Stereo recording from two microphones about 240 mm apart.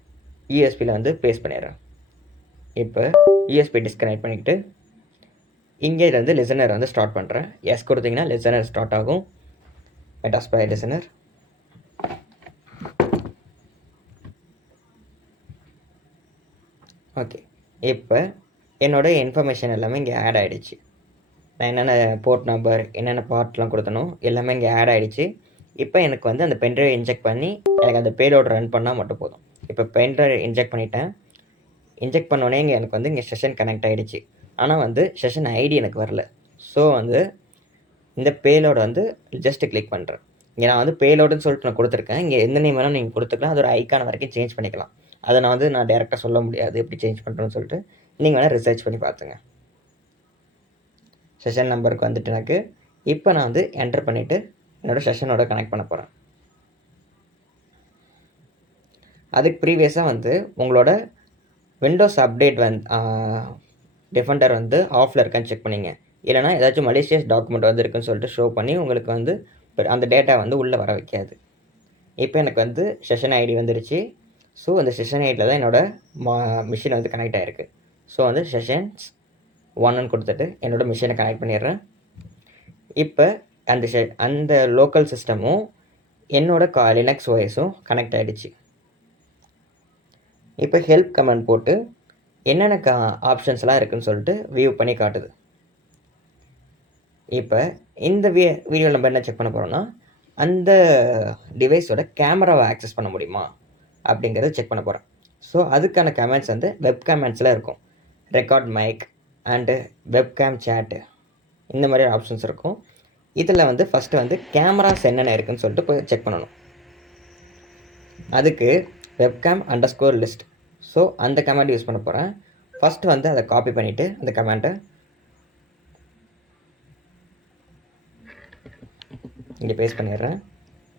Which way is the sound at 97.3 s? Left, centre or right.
Right.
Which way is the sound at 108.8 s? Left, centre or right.
Right.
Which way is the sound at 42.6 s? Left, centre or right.
Right.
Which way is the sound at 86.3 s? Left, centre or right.
Right.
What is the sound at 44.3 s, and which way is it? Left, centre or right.
Speech, centre.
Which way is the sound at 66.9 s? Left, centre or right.
Centre.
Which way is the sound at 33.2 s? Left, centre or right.
Centre.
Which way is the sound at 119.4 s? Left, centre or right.
Right.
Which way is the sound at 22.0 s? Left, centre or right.
Right.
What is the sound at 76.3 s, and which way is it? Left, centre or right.
Speech, right.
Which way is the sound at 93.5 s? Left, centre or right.
Right.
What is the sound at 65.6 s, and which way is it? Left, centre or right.
Speech, right.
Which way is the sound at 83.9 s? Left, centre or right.
Right.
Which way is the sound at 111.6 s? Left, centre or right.
Right.